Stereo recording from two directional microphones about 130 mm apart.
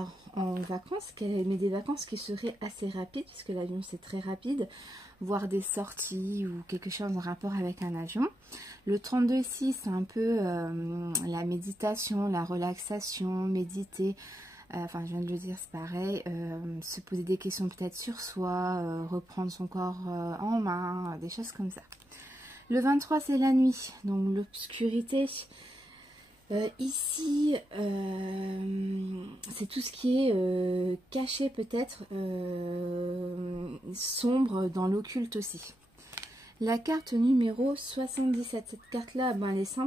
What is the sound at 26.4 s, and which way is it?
Speech, 35° right (ahead or behind).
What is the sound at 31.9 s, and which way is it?
Speech, 50° right (ahead or behind).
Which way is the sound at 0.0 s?
35° right (ahead or behind).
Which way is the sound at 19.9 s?
25° right (ahead or behind).